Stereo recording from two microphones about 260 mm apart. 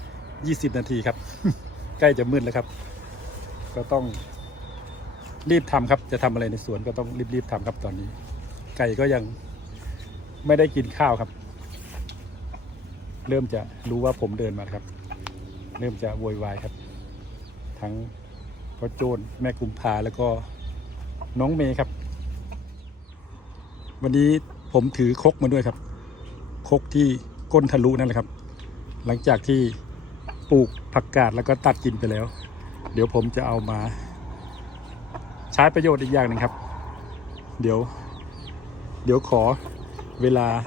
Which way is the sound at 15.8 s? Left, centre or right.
Centre.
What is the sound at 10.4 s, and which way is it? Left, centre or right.
Speech, centre.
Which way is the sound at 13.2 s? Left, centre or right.
Centre.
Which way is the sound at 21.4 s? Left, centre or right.
Centre.